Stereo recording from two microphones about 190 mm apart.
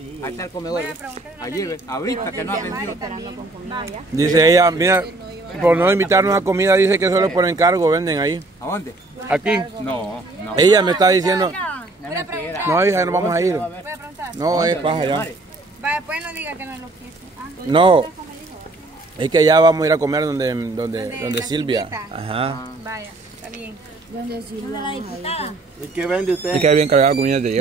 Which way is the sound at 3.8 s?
20° right (ahead or behind).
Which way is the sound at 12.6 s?
15° right (ahead or behind).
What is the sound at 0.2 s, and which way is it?
Speech, 15° left (ahead or behind).